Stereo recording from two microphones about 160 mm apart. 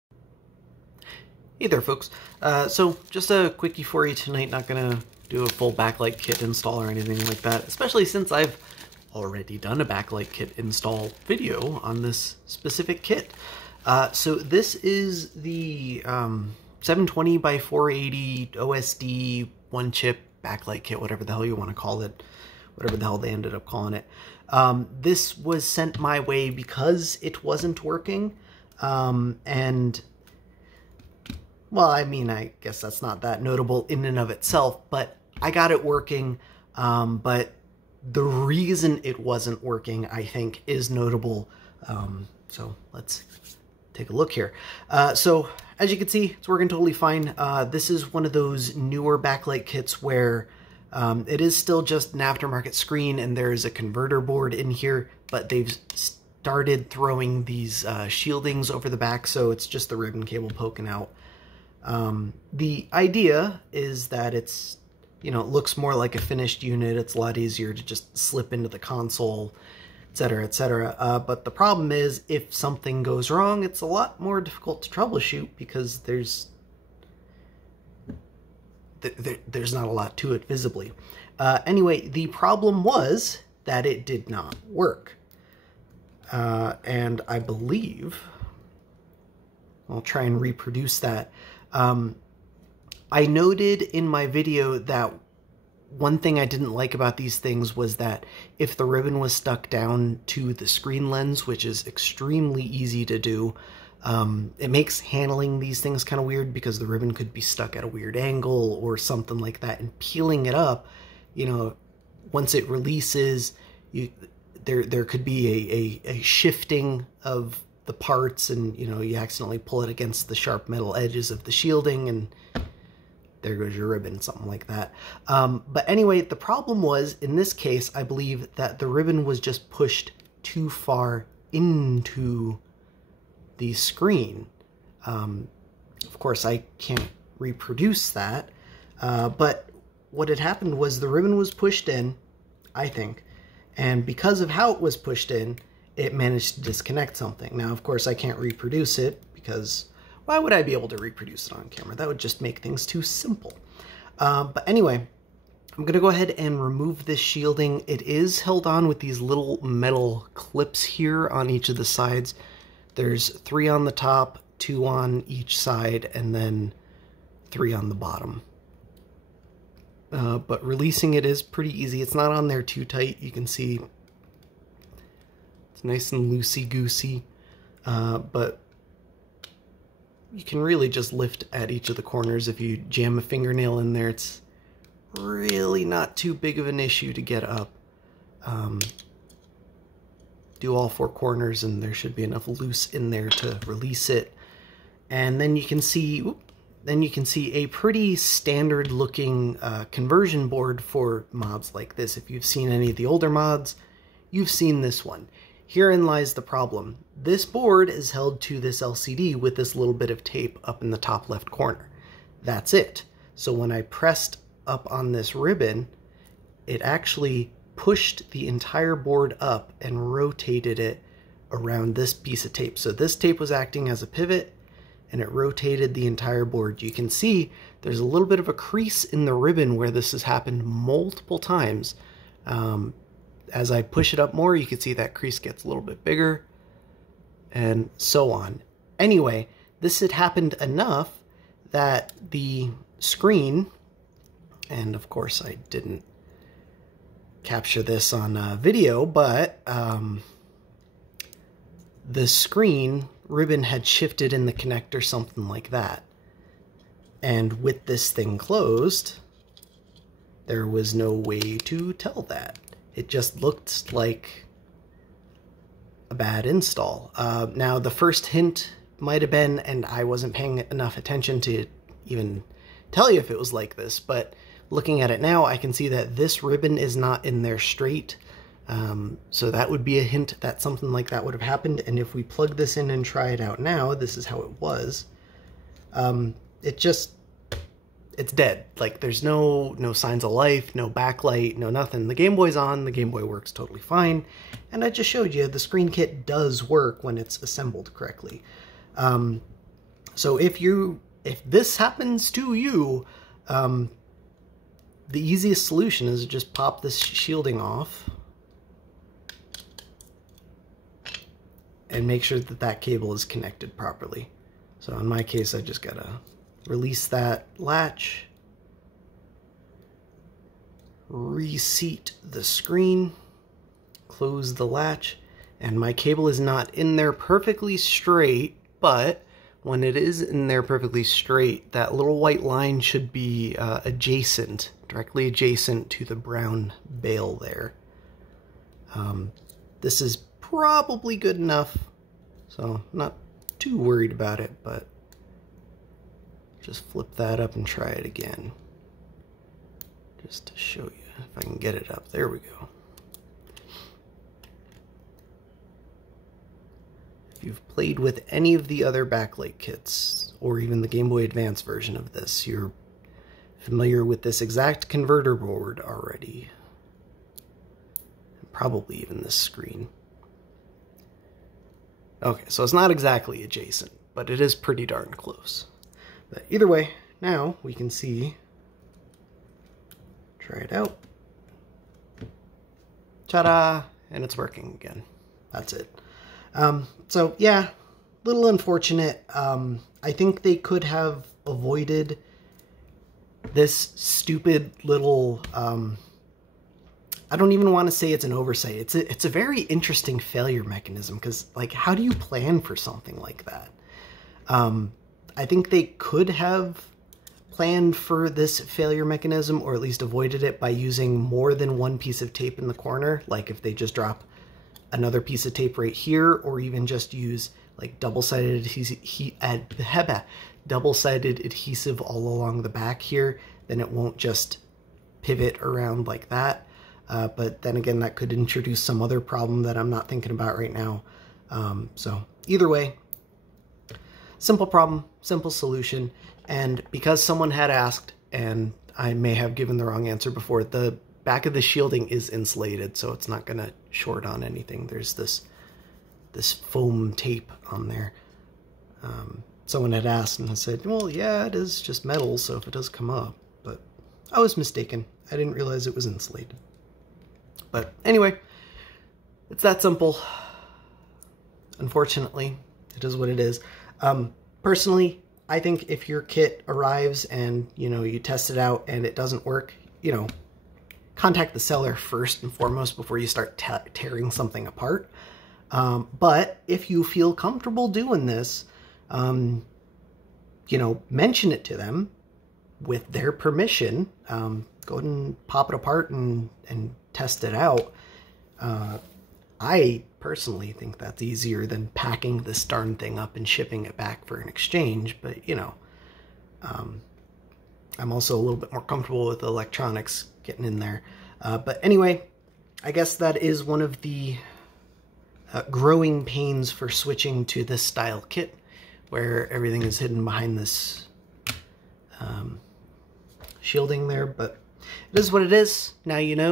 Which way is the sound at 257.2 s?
20° right (ahead or behind).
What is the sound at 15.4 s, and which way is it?
Speech, 30° right (ahead or behind).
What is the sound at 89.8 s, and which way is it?
Speech, 20° right (ahead or behind).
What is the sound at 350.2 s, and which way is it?
Speech, 25° right (ahead or behind).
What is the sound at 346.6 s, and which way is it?
Speech, 25° right (ahead or behind).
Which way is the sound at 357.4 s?
25° right (ahead or behind).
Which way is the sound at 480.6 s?
15° right (ahead or behind).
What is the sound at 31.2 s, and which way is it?
Speech, 10° right (ahead or behind).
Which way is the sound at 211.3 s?
20° right (ahead or behind).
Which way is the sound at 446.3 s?
20° right (ahead or behind).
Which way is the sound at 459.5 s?
15° right (ahead or behind).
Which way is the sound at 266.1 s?
20° right (ahead or behind).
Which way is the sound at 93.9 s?
20° right (ahead or behind).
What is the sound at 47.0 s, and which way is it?
Speech, 10° right (ahead or behind).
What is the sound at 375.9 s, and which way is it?
Speech, 15° right (ahead or behind).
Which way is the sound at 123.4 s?
15° right (ahead or behind).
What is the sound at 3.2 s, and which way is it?
Speech, 5° right (ahead or behind).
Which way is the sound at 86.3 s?
5° right (ahead or behind).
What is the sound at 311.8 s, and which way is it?
Speech, 25° right (ahead or behind).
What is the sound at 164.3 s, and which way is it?
Speech, 25° right (ahead or behind).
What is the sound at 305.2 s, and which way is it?
Speech, 20° right (ahead or behind).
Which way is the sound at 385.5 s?
20° right (ahead or behind).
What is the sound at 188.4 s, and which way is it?
Computer keyboard, 25° right (ahead or behind).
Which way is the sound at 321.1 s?
25° right (ahead or behind).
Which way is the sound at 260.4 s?
25° right (ahead or behind).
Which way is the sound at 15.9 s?
10° right (ahead or behind).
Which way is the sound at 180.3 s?
20° right (ahead or behind).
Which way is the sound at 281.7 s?
15° right (ahead or behind).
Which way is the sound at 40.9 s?
20° right (ahead or behind).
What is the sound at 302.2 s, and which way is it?
Speech, 10° right (ahead or behind).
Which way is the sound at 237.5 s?
25° right (ahead or behind).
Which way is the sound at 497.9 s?
10° right (ahead or behind).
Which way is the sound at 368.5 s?
20° right (ahead or behind).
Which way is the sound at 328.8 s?
15° right (ahead or behind).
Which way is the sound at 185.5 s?
15° right (ahead or behind).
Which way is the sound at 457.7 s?
20° right (ahead or behind).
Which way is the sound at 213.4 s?
20° right (ahead or behind).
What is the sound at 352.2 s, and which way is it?
Speech, 25° right (ahead or behind).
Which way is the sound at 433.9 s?
20° right (ahead or behind).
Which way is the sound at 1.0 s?
15° right (ahead or behind).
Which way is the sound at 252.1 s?
25° right (ahead or behind).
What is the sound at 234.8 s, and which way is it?
Speech, 25° right (ahead or behind).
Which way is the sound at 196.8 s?
20° right (ahead or behind).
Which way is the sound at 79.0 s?
5° right (ahead or behind).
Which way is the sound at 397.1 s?
20° right (ahead or behind).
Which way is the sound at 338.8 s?
25° right (ahead or behind).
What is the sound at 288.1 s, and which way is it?
Speech, 25° right (ahead or behind).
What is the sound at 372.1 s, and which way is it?
Speech, 25° right (ahead or behind).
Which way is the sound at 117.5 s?
20° right (ahead or behind).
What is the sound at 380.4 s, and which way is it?
Speech, 15° right (ahead or behind).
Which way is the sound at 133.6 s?
20° right (ahead or behind).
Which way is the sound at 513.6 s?
15° right (ahead or behind).